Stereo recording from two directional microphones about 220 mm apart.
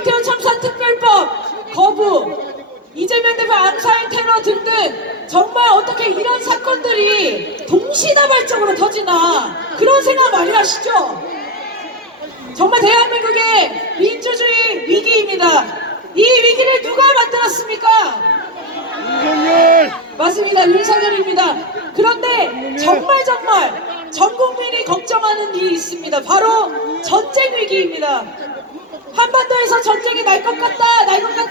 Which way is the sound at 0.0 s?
20° right (ahead or behind).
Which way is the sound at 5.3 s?
20° right (ahead or behind).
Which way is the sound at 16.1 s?
20° right (ahead or behind).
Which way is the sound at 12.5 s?
20° right (ahead or behind).